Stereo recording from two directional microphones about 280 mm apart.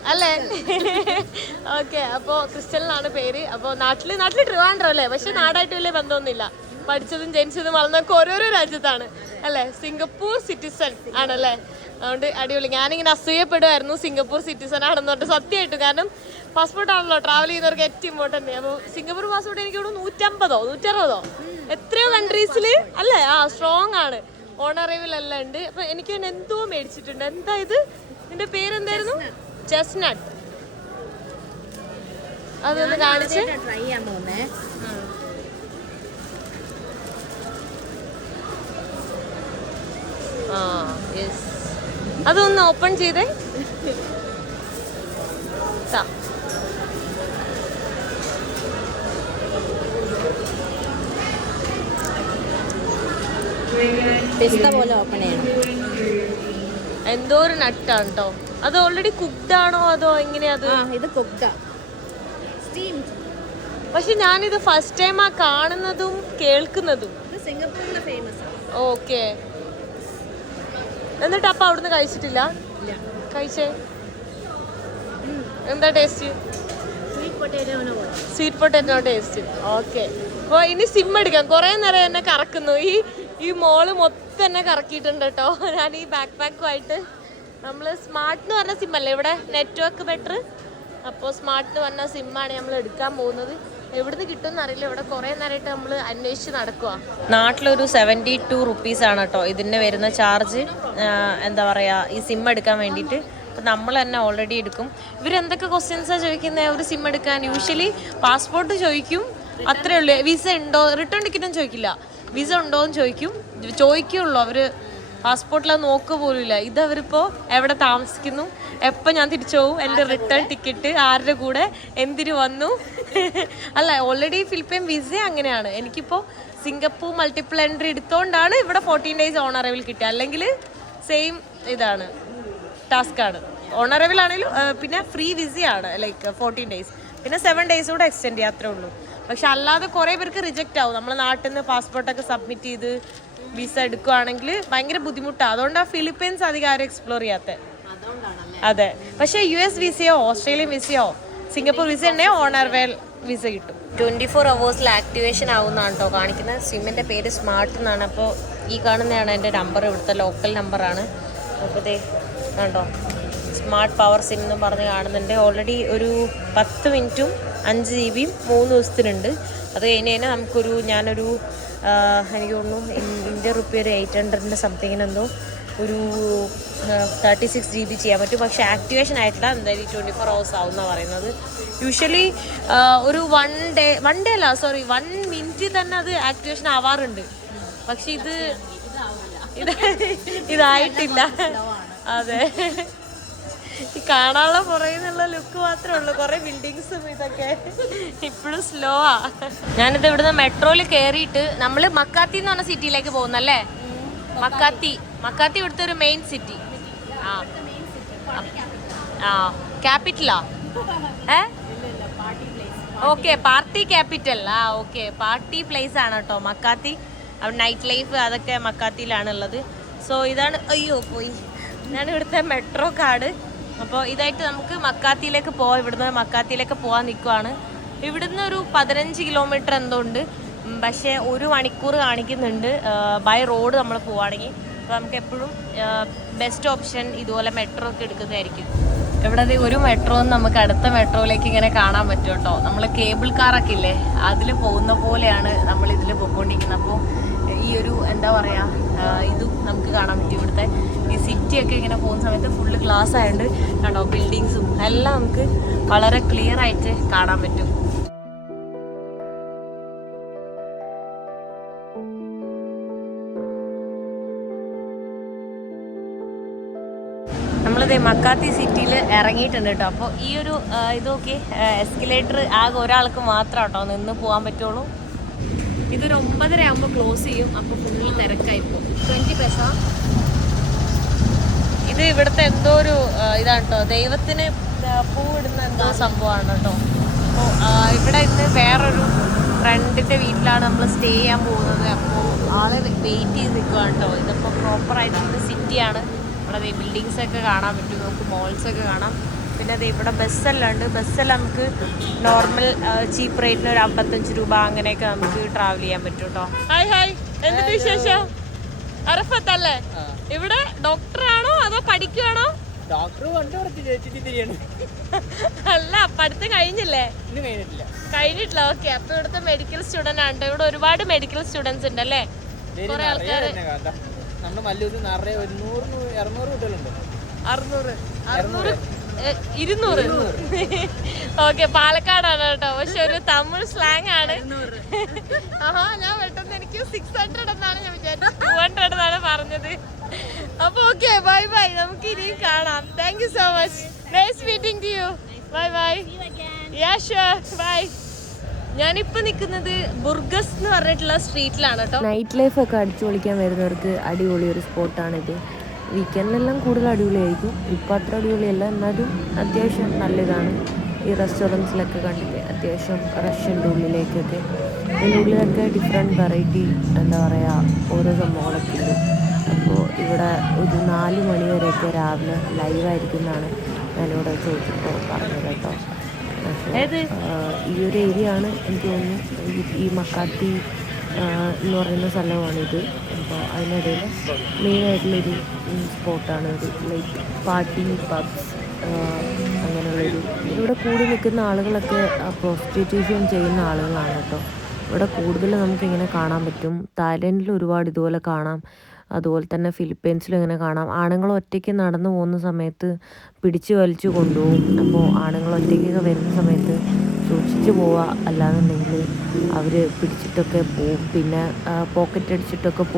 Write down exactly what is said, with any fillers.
അല്ലേ? ഓക്കെ, അപ്പോൾ ക്രിസ്റ്റൽ എന്നാണ് പേര്. അപ്പോൾ നാട്ടിൽ നാട്ടിൽ ട്രിവാൻഡ്രം അല്ലേ? പക്ഷെ നാടായിട്ട് വലിയ ബന്ധമൊന്നുമില്ല. പഠിച്ചതും ജനിച്ചതും വളർന്നതൊക്കെ ഓരോരോ രാജ്യത്താണ് അല്ലേ? സിംഗപ്പൂർ സിറ്റിസൺ ആണല്ലേ? അതുകൊണ്ട് അടിപൊളി. ഞാനിങ്ങനെ അസൂയപ്പെടുമായിരുന്നു സിംഗപ്പൂർ സിറ്റിസൺ ആണെന്ന് പറഞ്ഞിട്ട്. സത്യമായിട്ടും, കാരണം പാസ്പോർട്ടാണല്ലോ ട്രാവൽ ചെയ്യുന്നവർക്ക് ഏറ്റവും ഇമ്പോർട്ടൻറ്റ്. അപ്പോൾ സിംഗപ്പൂർ പാസ്പോർട്ട് എനിക്ക് ഇവിടെ നൂറ്റമ്പതോ നൂറ്ററുപതോ എത്രയോ കൺട്രീസിൽ അല്ലേ? ആ സ്ട്രോങ് ആണ്, ഓണറേബിളെല്ലാം ഉണ്ട്. അപ്പം എനിക്ക് തന്നെ എന്തോ മേടിച്ചിട്ടുണ്ട്. എന്താ ഇത്? ഇതിൻ്റെ പേരെന്തായിരുന്നു? ചെസ്നട്ട്. അതൊന്ന് കാണിച്ച്. ട്രൈ ചെയ്യാൻ പോകുന്നേ. ആ യെസ്, അതൊന്ന് ഓപ്പൺ ചെയ്തേ. പിസ്ത പോലെ ഓപ്പൺ ചെയ്യണം. എന്തോ ഒരു നട്ടാണ് കേട്ടോ. അത് ഓൾറെഡി കുക്ക്ഡ് ആണോ അതോ എങ്ങനെയാ? അത് ഇത് കുക്ക്ഡാ, സ്റ്റീംഡ്. പക്ഷെ ഞാനിത് ഫസ്റ്റ് ടൈം ആ കാണുന്നതും കേൾക്കുന്നതും. സിംഗപ്പൂരിലെ ഫേമസ്. ഓക്കെ, എന്നിട്ട് അപ്പൊ അവിടുന്ന് കഴിച്ചിട്ടില്ല? കഴിച്ചേ? എന്താ taste? Sweet potato taste. Okay, അപ്പോൾ ഇനി സിം എടുക്കാം. കുറേ നേരം എന്നെ കറക്കുന്നു. ഈ ഈ മോള് മൊത്തം എന്നെ കറക്കിയിട്ടുണ്ട് കേട്ടോ. ഞാൻ ഈ ബാക്ക് പാക്കുമായിട്ട്. നമ്മൾ സ്മാർട്ട് എന്ന് പറഞ്ഞ സിമ്മല്ലേ ഇവിടെ നെറ്റ്വർക്ക് ബെറ്റർ. അപ്പോൾ സ്മാർട്ട് എന്ന് പറഞ്ഞ സിമ്മാണ് നമ്മൾ എടുക്കാൻ പോകുന്നത്. എവിടുന്ന് കിട്ടുമെന്ന് അറിയില്ല. ഇവിടെ കുറേ നേരമായിട്ട് നമ്മൾ അന്വേഷിച്ച് നടക്കുക. നാട്ടിലൊരു സെവൻറ്റി ടു റുപ്പീസാണ് കേട്ടോ ഇതിന് വരുന്ന ചാർജ്. എന്താ പറയുക, ഈ സിം എടുക്കാൻ വേണ്ടിയിട്ട്. അപ്പം നമ്മൾ തന്നെ ഓൾറെഡി എടുക്കും. ഇവരെന്തൊക്കെ ക്വസ്റ്റ്യൻസാണ് ചോദിക്കുന്നത് ഒരു സിം എടുക്കാൻ? യൂഷ്വലി പാസ്പോർട്ട് ചോദിക്കും, അത്രേ ഉള്ളൂ. വിസ ഉണ്ടോ, റിട്ടേൺ ടിക്കറ്റും ചോദിക്കില്ല. വിസ ഉണ്ടോ എന്ന് ചോദിക്കും, ചോദിക്കുള്ളൂ. അവർ പാസ്പോർട്ടിൽ നോക്കുക പോലുമില്ല. ഇതവരിപ്പോൾ എവിടെ താമസിക്കുന്നു, എപ്പോൾ ഞാൻ തിരിച്ചു പോകും, എൻ്റെ റിട്ടേൺ ടിക്കറ്റ്, ആരുടെ കൂടെ, എന്തിനു വന്നു. അല്ല, ഓൾറെഡി ഫിലിപ്പൈൻ വിസ അങ്ങനെയാണ്. എനിക്കിപ്പോൾ സിംഗപ്പൂർ മൾട്ടിപ്പിൾ എൻട്രി എടുത്തോണ്ടാണ് ഇവിടെ ഫോർട്ടീൻ ഡേയ്സ് ഓണറേബിൾ കിട്ടുക. അല്ലെങ്കിൽ സെയിം ഇതാണ്, ടാസ്ക്കാണ്. ഓണറേബിൾ ആണെങ്കിലും പിന്നെ ഫ്രീ വിസയാണ് ലൈക്ക് ഫോർട്ടീൻ ഡേയ്സ്. പിന്നെ സെവൻ ഡേയ്സ് കൂടെ എക്സ്റ്റെൻഡ് ചെയ്യാം, അത്രേ ഉള്ളൂ. പക്ഷെ അല്ലാതെ കുറേ പേർക്ക് റിജക്റ്റ് ആവും. നമ്മളെ നാട്ടിൽ നിന്ന് പാസ്പോർട്ടൊക്കെ സബ്മിറ്റ് ചെയ്ത് വിസ എടുക്കുകയാണെങ്കിൽ ഭയങ്കര ബുദ്ധിമുട്ടാണ്. അതുകൊണ്ടാണ് ഫിലിപ്പീൻസ് അധികം ആരും എക്സ്പ്ലോർ ചെയ്യാത്തത്. അതെ, പക്ഷേ U S വിസയോ Australian വിസയോ Singapore visa ഉണ്ടെങ്കിൽ ഓണർവെൽ വിസ കിട്ടും. ട്വൻറ്റി ഫോർ അവേഴ്സിൽ ആക്ടിവേഷൻ ആവുന്നതാണ് കേട്ടോ കാണിക്കുന്നത്. സിമ്മിൻ്റെ പേര് സ്മാർട്ട് എന്നാണ്. അപ്പോൾ ഈ കാണുന്നതാണ് എൻ്റെ നമ്പർ, ഇവിടുത്തെ ലോക്കൽ നമ്പറാണ്. അപ്പോൾ ദേ കണ്ടോ, സ്മാർട്ട് പവർ സിം എന്ന് പറഞ്ഞ് കാണുന്നുണ്ട്. ഓൾറെഡി ഒരു പത്ത് മിനിറ്റും അഞ്ച് ജി ബിയും മൂന്ന് ദിവസത്തിനുണ്ട്. അത് കഴിഞ്ഞ് കഴിഞ്ഞാൽ നമുക്കൊരു ഞാനൊരു എനിക്ക് തോന്നുന്നു ഇന്ത്യൻ റുപ്പി ഒരു എയ്റ്റ് ഹൺഡ്രഡിൻ്റെ സംതിങ്ങിനെന്തോ ഒരു തേർട്ടി സിക്സ് ജി ബി ചെയ്യാൻ പറ്റും. പക്ഷേ ആക്ടിവേഷൻ ആയിട്ടില്ല. എന്തായാലും ട്വൻറ്റി ഫോർ അവേഴ്സ് ആവുമെന്നാണ് പറയുന്നത്. യൂഷ്വലി ഒരു വൺ ഡേ വൺ ഡേ അല്ല സോറി വൺ മിനിറ്റിൽ തന്നെ അത് ആക്ടിവേഷൻ ആവാറുണ്ട്. പക്ഷെ ഇത് ഇത് ഇതായിട്ടില്ല. അതെ, ഈ കാണാനുള്ള പുറകിലുള്ള ലുക്ക് മാത്രമേ ഉള്ളൂ. കുറേ ബിൽഡിങ്സും ഇതൊക്കെ ഇപ്പോഴും സ്ലോ ആ. ഞാനിത് ഇവിടുന്ന് മെട്രോയിൽ കയറിയിട്ട് നമ്മൾ മക്കാത്തി എന്ന് പറഞ്ഞ സിറ്റിയിലേക്ക് പോകുന്നല്ലേ. മക്കാത്തി മക്കാത്തി ഇവിടുത്തെ ഒരു മെയിൻ സിറ്റി. ക്യാപിറ്റലാ? ഏ ഓക്കെ, പാർട്ടി ക്യാപിറ്റൽ. ആ ഓക്കെ, പാർട്ടി പ്ലേസ് ആണ് കേട്ടോ മക്കാത്തി. നൈറ്റ് ലൈഫ് അതൊക്കെ മക്കാത്തിയിലാണുള്ളത്. സോ ഇതാണ്, അയ്യോ പോയി, ഇതാണ് ഇവിടുത്തെ മെട്രോ കാർഡ്. അപ്പോൾ ഇതായിട്ട് നമുക്ക് മക്കാത്തിയിലേക്ക് പോവാം. ഇവിടുന്ന് മക്കാത്തിയിലേക്ക് പോകാൻ നിൽക്കുവാണ്. ഇവിടുന്ന് ഒരു പതിനഞ്ച് കിലോമീറ്റർ എന്തോ ഉണ്ട്, പക്ഷേ ഒരു മണിക്കൂർ കാണിക്കുന്നുണ്ട് ബൈ റോഡ് നമ്മൾ പോവുകയാണെങ്കിൽ. അപ്പോൾ നമുക്ക് എപ്പോഴും ബെസ്റ്റ് ഓപ്ഷൻ ഇതുപോലെ മെട്രോ ഒക്കെ എടുക്കുന്നതായിരിക്കും. ഇവിടെ ഒരു മെട്രോ നമുക്ക് അടുത്ത മെട്രോയിലേക്ക് ഇങ്ങനെ കാണാൻ പറ്റും കേട്ടോ. നമ്മൾ കേബിൾ കാറൊക്കെ ഇല്ലേ, അതിൽ പോകുന്ന പോലെയാണ് നമ്മൾ ഇതിൽ പോയിക്കൊണ്ടിരിക്കുന്നത്. അപ്പോൾ ഈ ഒരു എന്താ പറയുക, ഇതും നമുക്ക് കാണാൻ പറ്റും. ഇവിടുത്തെ ഈ സിറ്റിയൊക്കെ ഇങ്ങനെ പോകുന്ന സമയത്ത് ഫുള്ള് ഗ്ലാസ് ആയതുകൊണ്ട് കണ്ടോ, ബിൽഡിങ്സും എല്ലാം നമുക്ക് വളരെ ക്ലിയർ ആയിട്ട് കാണാൻ പറ്റും. നമ്മളിത് മക്കാത്തി സിറ്റിയിൽ ഇറങ്ങിയിട്ടുണ്ട് കേട്ടോ. അപ്പോൾ ഈ ഒരു ഇതൊക്കെ എസ്കലേറ്റർ ആകെ ഒരാൾക്ക് മാത്രം കേട്ടോ നിന്ന് പോകാൻ പറ്റുള്ളൂ. ഇതൊരു ഒമ്പതര ആകുമ്പോൾ ക്ലോസ് ചെയ്യും. അപ്പോൾ ഫുള്ള് തിരക്കായിപ്പോൾ. ട്വൻറ്റി പൈസ. ഇത് ഇവിടുത്തെ എന്തോ ഒരു ഇതാണ് കേട്ടോ, ദൈവത്തിന് പൂവിടുന്ന എന്തോ സംഭവമാണ് കേട്ടോ. അപ്പോൾ ഇവിടെ ഇന്ന് വേറൊരു ഫ്രണ്ടിൻ്റെ വീട്ടിലാണ് നമ്മൾ സ്റ്റേ ചെയ്യാൻ പോകുന്നത്. അപ്പോൾ ആളെ വെയിറ്റ് ചെയ്ത് നിൽക്കുകയാണ് കേട്ടോ. ഇതിപ്പോൾ പ്രോപ്പറായിട്ടുള്ള സിറ്റിയാണ്. ഇവിടെ ബിൽഡിങ്സ് ഒക്കെ കാണാൻ പറ്റും, നമുക്ക് മോൾസ് ഒക്കെ കാണാം. പിന്നെ അത് ഇവിടെ ബസ്സെല്ലാം ഉണ്ട്. ബസ്സെല്ലാം നമുക്ക് നോർമൽ ചീപ്പ് റേറ്റിന് ഒരു അമ്പത്തഞ്ച് രൂപ അങ്ങനെയൊക്കെ നമുക്ക് ട്രാവൽ ചെയ്യാൻ പറ്റും കേട്ടോ. ഹായ് ഹായ്, എന്തൊക്കെ വിശേഷം? അറഫത്തല്ലേ? ഇവിടെ ഡോക്ടറാണോ അതോ പഠിക്കുവാണോ? അല്ല, പഠിത്തം കഴിഞ്ഞില്ലേ? കഴിഞ്ഞിട്ടില്ല. ഓക്കെ, അപ്പൊ ഇവിടുത്തെ മെഡിക്കൽ സ്റ്റുഡന്റ് ആണ്. ഇവിടെ ഒരുപാട് മെഡിക്കൽ സ്റ്റുഡൻസ് ഉണ്ട് അല്ലേ? കുറെ ആൾക്കാര്. ഇരുന്നൂറ് ഓക്കെ, പാലക്കാടാണ് കേട്ടോ. പക്ഷെ ഒരു തമിഴ് സ്ലാങ് ആണ്. ആഹാ, ഞാൻ പെട്ടെന്ന് എനിക്ക് സിക്സ് ഹൺഡ്രഡ് എന്നാണ് ഞാൻ വിചാരിച്ചത്, ടു ഹൺഡ്രഡ് എന്നാണ് പറഞ്ഞത്. അപ്പൊ ഓക്കെ, ബൈ ബൈ, നമുക്ക് ഇനിയും കാണാം. Thank you so much, nice meeting to you. Bye bye. Yeah sure, by. ഞാനിപ്പോൾ നിൽക്കുന്നത് ബുർഗസ് എന്ന് പറഞ്ഞിട്ടുള്ള സ്ട്രീറ്റിലാണ് കേട്ടോ. നൈറ്റ് ലൈഫ് ഒക്കെ അടിച്ചു പൊളിക്കാൻ വരുന്നവർക്ക് അടിപൊളി ഒരു സ്പോട്ടാണിത്. വീക്കെൻഡിലെല്ലാം കൂടുതൽ അടിപൊളിയായിരിക്കും. ഇപ്പോൾ അത്ര അടിപൊളിയല്ല, എന്നാലും അത്യാവശ്യം നല്ലതാണ്. ഈ റെസ്റ്റോറൻറ്റ്സിലൊക്കെ കണ്ടിട്ട് അത്യാവശ്യം റഷ്യൻ്റെ ഉള്ളിലേക്കൊക്കെ, ഇതിൻ്റെ ഉള്ളിലൊക്കെ ഡിഫറെൻറ്റ് വെറൈറ്റി എന്താ പറയുക ഓരോ സംഭവങ്ങളൊക്കെ ഉണ്ട്. അപ്പോൾ ഇവിടെ ഒരു നാല് മണി വരെയൊക്കെ രാവിലെ ലൈവായിരിക്കുന്നതാണ് ഞാനിവിടെ ചോദിച്ചപ്പോൾ പറഞ്ഞത് കേട്ടോ. ഈ ഒരു ഏരിയ ആണ് എനിക്ക് തോന്നുന്നു ഈ മക്കാത്തി എന്ന് പറയുന്ന സ്ഥലമാണിത്. അപ്പോൾ അതിനിടയിൽ മെയിനായിട്ടുള്ളൊരു സ്പോട്ടാണ് ഇത്. ലൈക്ക് പാർട്ടി പബ്സ് അങ്ങനെയുള്ളൊരു. ഇവിടെ കൂടി നിൽക്കുന്ന ആളുകളൊക്കെ പ്രോസ്റ്റിറ്റ്യൂഷൻ ചെയ്യുന്ന ആളുകളാണ് കേട്ടോ. ഇവിടെ കൂടുതൽ നമുക്കിങ്ങനെ കാണാൻ പറ്റും. തായ്ലൻഡിൽ ഒരുപാട് ഇതുപോലെ കാണാം, അതുപോലെ തന്നെ ഫിലിപ്പീൻസിലും ഇങ്ങനെ കാണാം. ആണുങ്ങൾ ഒറ്റയ്ക്ക് നടന്നു പോകുന്ന സമയത്ത് പിടിച്ചു വലിച്ചു കൊണ്ടുപോകും. അപ്പോൾ ആണുങ്ങൾ ഒറ്റയ്ക്കൊക്കെ വരുന്ന സമയത്ത് സൂക്ഷിച്ചു പോവുക, അല്ലാന്നുണ്ടെങ്കിൽ അവർ പിടിച്ചിട്ടൊക്കെ പോവും. പിന്നെ പോക്കറ്റ് അടിച്ചിട്ടൊക്കെ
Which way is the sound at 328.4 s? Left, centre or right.
Left.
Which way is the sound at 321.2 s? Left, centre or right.
Centre.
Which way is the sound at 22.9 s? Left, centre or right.
Centre.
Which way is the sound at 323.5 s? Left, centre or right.
Left.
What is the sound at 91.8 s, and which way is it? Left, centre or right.
A woman's voice, centre.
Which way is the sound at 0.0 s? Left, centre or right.
Centre.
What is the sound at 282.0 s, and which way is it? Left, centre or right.
Speech, centre.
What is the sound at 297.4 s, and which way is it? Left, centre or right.
Speech, centre.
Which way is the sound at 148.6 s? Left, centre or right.
Centre.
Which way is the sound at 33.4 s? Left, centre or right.
Right.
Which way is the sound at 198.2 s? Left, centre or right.
Centre.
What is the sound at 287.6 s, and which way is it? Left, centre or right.
Speech, centre.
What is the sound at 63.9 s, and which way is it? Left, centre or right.
A woman's voice, centre.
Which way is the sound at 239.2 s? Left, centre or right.
Centre.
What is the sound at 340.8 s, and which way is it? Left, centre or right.
A woman's voice, centre.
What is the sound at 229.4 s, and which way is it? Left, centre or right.
Speech, centre.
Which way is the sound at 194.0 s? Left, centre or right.
Centre.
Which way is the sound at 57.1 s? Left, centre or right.
Centre.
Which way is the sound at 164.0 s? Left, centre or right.
Centre.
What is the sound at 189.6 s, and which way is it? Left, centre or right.
A woman's voice, centre.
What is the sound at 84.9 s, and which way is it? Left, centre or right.
A woman's voice, centre.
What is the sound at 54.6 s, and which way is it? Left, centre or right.
A woman's voice, right.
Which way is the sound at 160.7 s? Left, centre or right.
Centre.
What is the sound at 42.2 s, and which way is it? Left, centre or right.
Speech, centre.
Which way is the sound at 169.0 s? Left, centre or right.
Centre.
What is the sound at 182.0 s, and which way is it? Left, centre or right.
A woman's voice, centre.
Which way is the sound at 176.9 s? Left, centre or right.
Centre.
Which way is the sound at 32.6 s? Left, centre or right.
Centre.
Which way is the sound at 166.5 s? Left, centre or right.
Centre.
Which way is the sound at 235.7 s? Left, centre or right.
Centre.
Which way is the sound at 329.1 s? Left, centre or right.
Centre.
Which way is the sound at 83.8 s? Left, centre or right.
Right.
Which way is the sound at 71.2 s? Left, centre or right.
Centre.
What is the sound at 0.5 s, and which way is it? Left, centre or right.
A woman's voice, centre.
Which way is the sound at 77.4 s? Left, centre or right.
Right.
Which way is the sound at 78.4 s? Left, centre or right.
Centre.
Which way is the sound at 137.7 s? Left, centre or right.
Centre.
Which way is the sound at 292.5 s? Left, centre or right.
Centre.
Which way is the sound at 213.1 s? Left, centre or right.
Centre.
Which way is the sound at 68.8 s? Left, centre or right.
Centre.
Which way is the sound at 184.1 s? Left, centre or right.
Centre.